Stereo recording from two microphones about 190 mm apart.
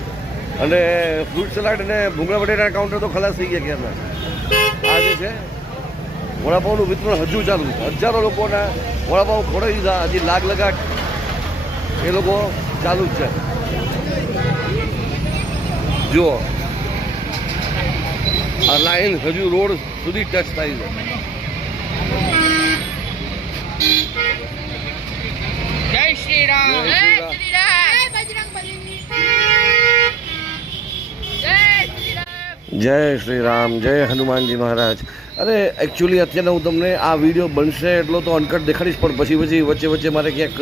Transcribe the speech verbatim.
અને fruit salad અને ભૂંગળા બટેટાના કાઉન્ટર તો ખલાસ થઈ ગયા ક્યારના. આ જે છે વડાપાઉંનું વિતરણ હજુ ચાલુ છે. હજારો લોકોના વડાપાઉં ખોડાવી દીધા. હજી લાગ લગાટ એ લોકો ચાલુ જ છે. જુઓ આ લાઈન હજુ રોડ સુધી ટચ થાય છે. જય શ્રી રામ, જય શ્રી રામ, જય શ્રી રામ, જય હનુમાનજી મહારાજ. અરે એકચ્યુઅલી અત્યારે હું તમને આ વિડીયો બનશે એટલો તો અનકટ દેખાડીશ, પણ પછી પછી વચ્ચે વચ્ચે મારે ક્યાંક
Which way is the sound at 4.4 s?
45° left (ahead or behind).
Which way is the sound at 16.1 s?
Centre (ahead or behind).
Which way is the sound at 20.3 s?
20° left (ahead or behind).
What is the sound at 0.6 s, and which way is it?
Speech, 5° left (ahead or behind).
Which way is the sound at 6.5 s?
5° left (ahead or behind).